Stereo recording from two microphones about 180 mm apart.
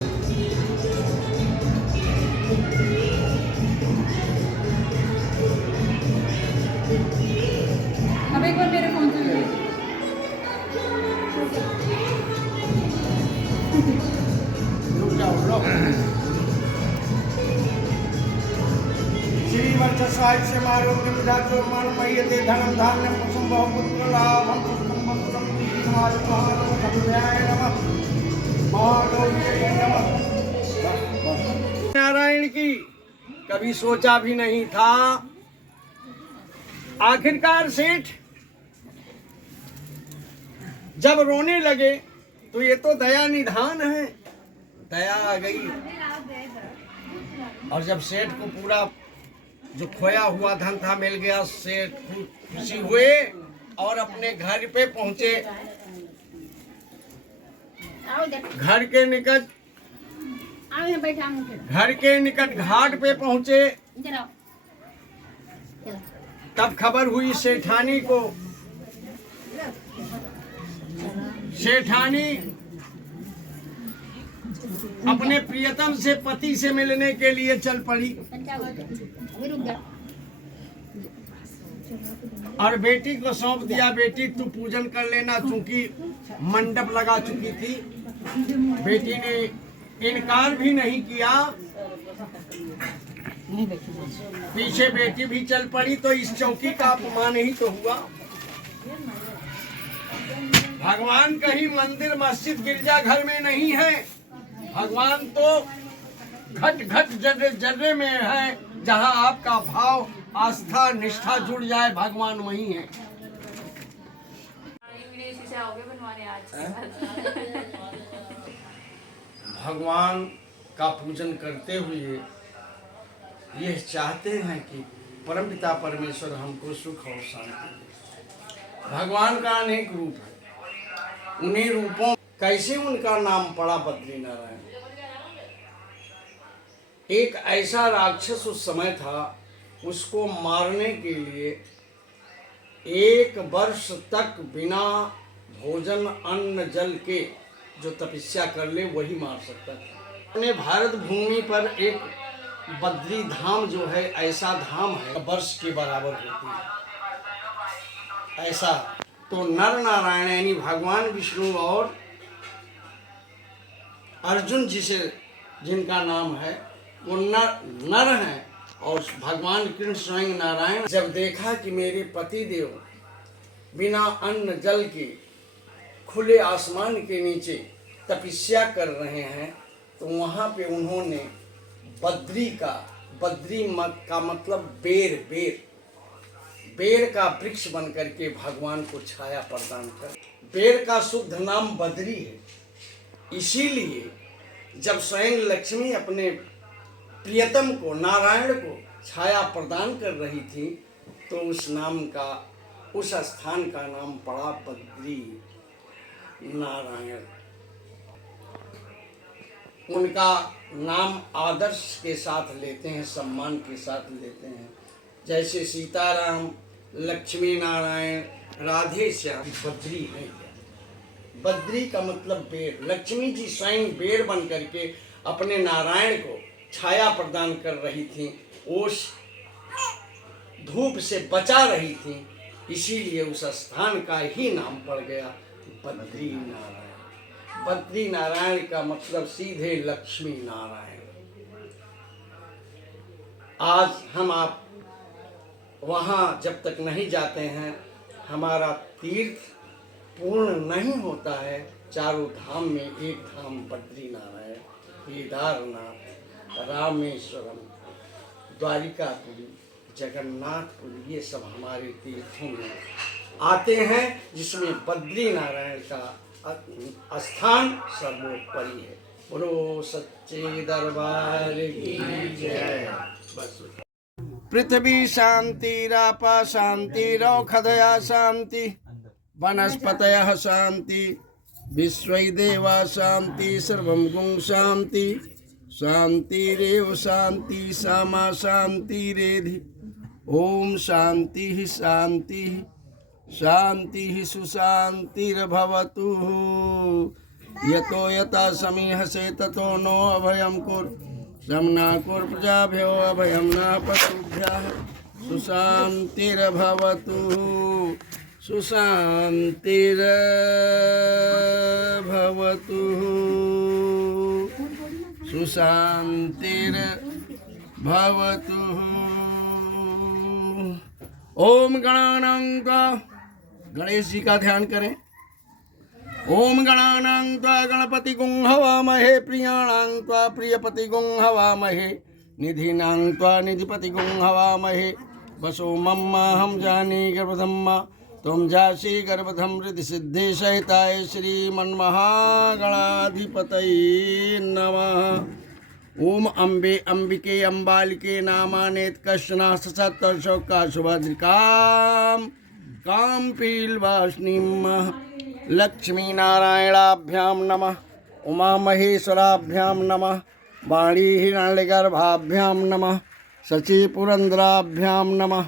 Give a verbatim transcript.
अब एक बार मेरे फोन से वीडियो रुक जाओ रुक श्री वर्चस्वाय से मारोग्यम धाचो मानमयते धनम धान्यम संभव पुत्र लाभम सुखम वस्त्रम समाज महानम सभ्याय नमः महागौर्यै नमः। नारायण की कभी सोचा भी नहीं था। आखिरकार सेठ जब रोने लगे तो ये तो दया निधान है, दया आ गई। और जब सेठ को पूरा जो खोया हुआ धन था मिल गया, सेठ खुशी हुए और अपने घर पे पहुंचे। घर के निकट घर के निकट घाट पे पहुंचे। तब खबर हुई सेठानी को। सेठानी अपने प्रियतम से पति से मिलने के लिए चल पड़ी और बेटी को सौंप दिया, बेटी तू पूजन कर लेना। चूंकि मंडप लगा चुकी थी, बेटी ने इनकार भी नहीं किया। पीछे बेटी भी चल पड़ी तो इस चौकी का अपमान ही तो हुआ। भगवान कहीं मंदिर मस्जिद गिरजा घर में नहीं है, भगवान तो घट घट जर्रे जर्रे में है। जहाँ आपका भाव आस्था निष्ठा जुड़ जाए भगवान वही है। भगवान का पूजन करते हुए ये चाहते हैं कि परमपिता परमेश्वर हमको सुख और शांति दे। भगवान का अनेक रूप है, उन्हीं रूपों कैसे उनका नाम पड़ा बद्री नारायण। एक ऐसा राक्षस उस समय था, उसको मारने के लिए एक वर्ष तक बिना भोजन अन्न जल के जो तपस्या कर ले वही मार सकता था। अपने भारत भूमि पर एक बद्री धाम जो है ऐसा धाम है वर्ष के बराबर होती है। ऐसा तो नर नारायण यानी भगवान विष्णु और अर्जुन जिसे जिनका नाम है वो नर नर हैं और भगवान कृष्ण स्वयं नारायण जब देखा कि मेरे पति देव बिना अन्न जल के खुले आसमान के नीचे तपस्या कर रहे हैं तो वहाँ पे उन्होंने बद्री का बद्री मत का मतलब बेर बेर बेर का वृक्ष बन करके भगवान को छाया प्रदान कर। बेर का शुद्ध नाम बद्री है, इसीलिए जब स्वयं लक्ष्मी अपने प्रियतम को, नारायण को छाया प्रदान कर रही थी तो उस नाम का, उस स्थान का नाम पड़ा बद्री नारायण। उनका नाम आदर्श के साथ लेते हैं, सम्मान के साथ लेते हैं। जैसे सीताराम, लक्ष्मी नारायण, राधे श्याम बद्री है। बद्री का मतलब बेर। लक्ष्मी जी स्वयं बेर बन करके अपने नारायण को छाया प्रदान कर रही थी, उस धूप से बचा रही थी, इसीलिए उस स्थान का ही नाम पड़ गया बद्री नारायण। बद्री नारायण का मतलब सीधे लक्ष्मी नारायण। आज हम आप वहाँ जब तक नहीं जाते हैं, हमारा तीर्थ पूर्ण नहीं होता है। चारों धाम में एक धाम बद्री नारायण, केदारनाथ, रामेश्वरम, द्वारिकापुरी, जगन्नाथपुरी, ये सब हमारे तीर्थों में आते हैं, जिसमें बद्री नारायण का स्थान सर्वोपरि है। बोलो सच्चे दरबार की जय। बस पृथ्वी शांतिराप शांतिरौषधया शांति, वनस्पतयः शांति, विश्वैदेवा शांति, सर्वं गुं शांति, शांतिरेव शांति, सामा शांतिरेधि। ओम शांति शांति शांति सुशांतिर्भवतु। यतो यथा समीहसे ततो नो अभयं कुरु, शमना कुरु प्रजाभ्यो अभयं न पशुभ्यः। सुशांतिर्भवतु सुशांतिर्भवतु। सुशांतिर्भवतु। ओम गणानां त्वा, गणेश जी का ध्यान करें। ओम गणानां त्वा गणपति गुं हवामहे, प्रियाणां त्वा प्रियपति गुं हवामहे, निधीनां त्वा निधिपति गुं हवामहे। वसो मम्मा हम जानी गर्भधम्मा, तुम जासी गर्भधम रिद्धि सिद्धि सहिताय श्रीमन्महागणाधिपतये नमः। ओम अम्बे अंबिके अम्बालिके नामानेत कश्चना सत्तर्षोका सुभद्रिकाम काम पीलवासिनीम। लक्ष्मी नारायणाभ्यां नमः, उमा महेश्वराभ्यां नमः, वाणी हिरण्यगर्भाभ्यां नमः, शची पुरंदराभ्यां नमः,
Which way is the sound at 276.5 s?
40° left (ahead or behind).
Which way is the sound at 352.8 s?
40° left (ahead or behind).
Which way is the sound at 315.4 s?
50° left (ahead or behind).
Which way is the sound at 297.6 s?
35° left (ahead or behind).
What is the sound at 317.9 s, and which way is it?
Mantra, 50° left (ahead or behind).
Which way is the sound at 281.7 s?
45° left (ahead or behind).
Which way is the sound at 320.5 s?
40° left (ahead or behind).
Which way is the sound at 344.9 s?
45° left (ahead or behind).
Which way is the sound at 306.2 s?
45° left (ahead or behind).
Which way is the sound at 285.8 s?
35° left (ahead or behind).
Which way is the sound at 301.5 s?
45° left (ahead or behind).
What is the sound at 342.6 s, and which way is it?
Mantra, 40° left (ahead or behind).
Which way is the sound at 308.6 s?
55° left (ahead or behind).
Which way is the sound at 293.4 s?
40° left (ahead or behind).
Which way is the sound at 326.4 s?
45° left (ahead or behind).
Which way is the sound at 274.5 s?
40° left (ahead or behind).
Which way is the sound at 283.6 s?
40° left (ahead or behind).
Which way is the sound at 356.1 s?
5° left (ahead or behind).